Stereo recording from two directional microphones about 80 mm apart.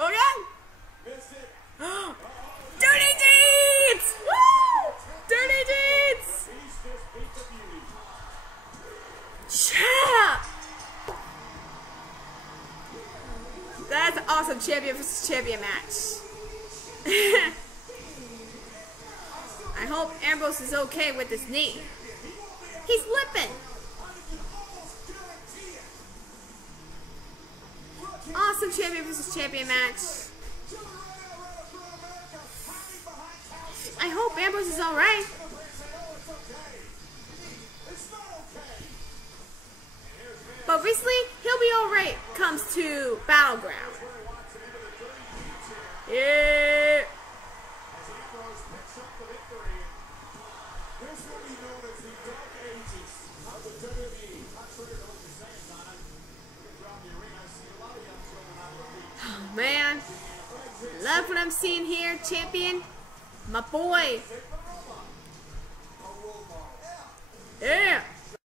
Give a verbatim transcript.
Again? Dirty Deeds! Woo! Dirty Deeds! Yeah! That's an awesome champion versus champion match. I hope Ambrose is okay with his knee. He's limping. Awesome champion versus champion match. I hope Ambrose is alright. But obviously, he'll be alright comes to Battleground. Yeah. Oh man, love what I'm seeing here, champion, my boy. Yeah.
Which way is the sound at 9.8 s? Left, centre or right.
Centre.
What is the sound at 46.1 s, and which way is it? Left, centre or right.
Male singing, centre.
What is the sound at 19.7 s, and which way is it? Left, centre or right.
Music, centre.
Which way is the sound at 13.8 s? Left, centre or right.
Centre.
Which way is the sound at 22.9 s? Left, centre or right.
Centre.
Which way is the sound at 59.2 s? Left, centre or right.
Centre.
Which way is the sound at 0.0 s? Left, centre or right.
Centre.